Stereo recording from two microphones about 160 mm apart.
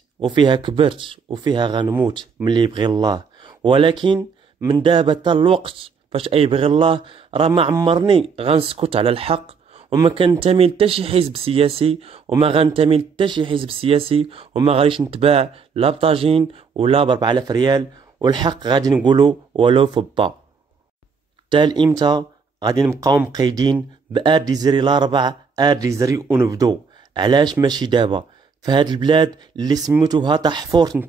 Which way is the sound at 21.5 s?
30° right (ahead or behind).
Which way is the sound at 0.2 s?
30° right (ahead or behind).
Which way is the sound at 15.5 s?
35° right (ahead or behind).